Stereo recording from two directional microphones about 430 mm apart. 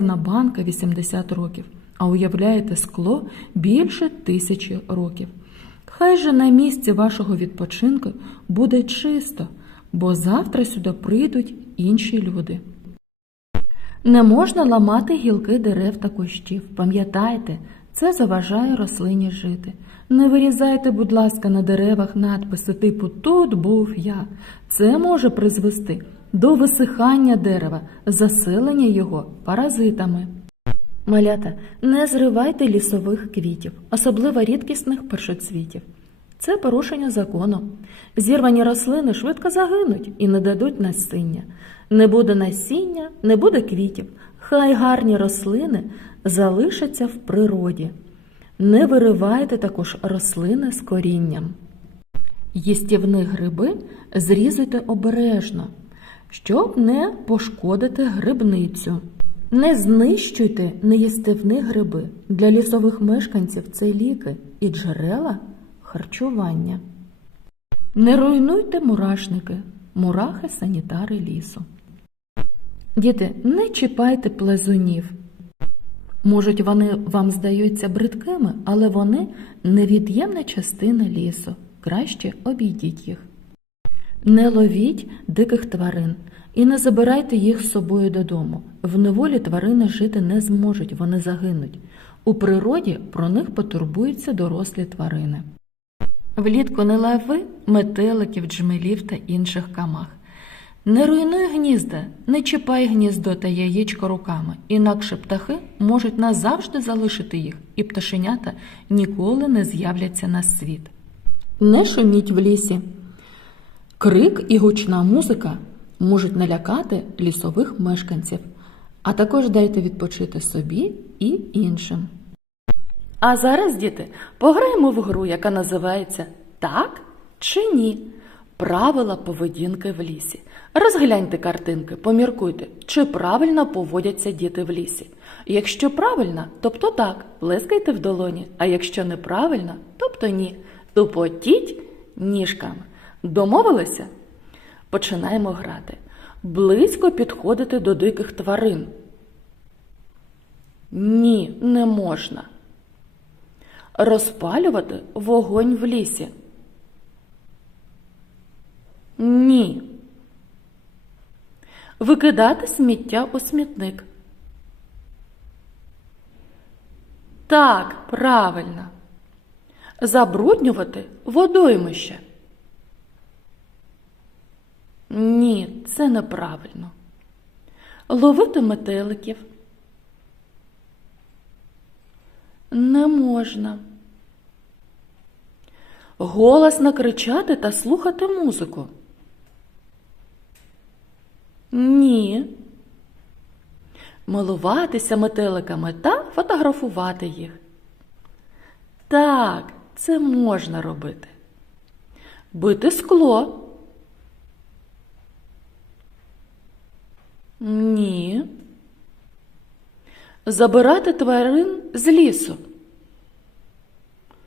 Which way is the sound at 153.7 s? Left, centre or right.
Centre.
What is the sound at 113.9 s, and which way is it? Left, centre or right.
A woman's voice, centre.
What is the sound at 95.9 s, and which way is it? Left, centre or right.
A woman's voice, centre.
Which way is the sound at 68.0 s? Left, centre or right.
Centre.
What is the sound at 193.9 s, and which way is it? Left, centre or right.
A woman's voice, centre.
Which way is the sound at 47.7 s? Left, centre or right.
Centre.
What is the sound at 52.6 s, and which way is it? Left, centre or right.
A woman's voice, centre.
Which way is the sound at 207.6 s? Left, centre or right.
Centre.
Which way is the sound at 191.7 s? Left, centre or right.
Centre.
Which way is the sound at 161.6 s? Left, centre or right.
Centre.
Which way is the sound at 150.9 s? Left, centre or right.
Centre.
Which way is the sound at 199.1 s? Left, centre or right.
Centre.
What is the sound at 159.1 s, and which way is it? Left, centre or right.
Speech, centre.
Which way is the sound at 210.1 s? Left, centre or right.
Centre.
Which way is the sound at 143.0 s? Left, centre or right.
Centre.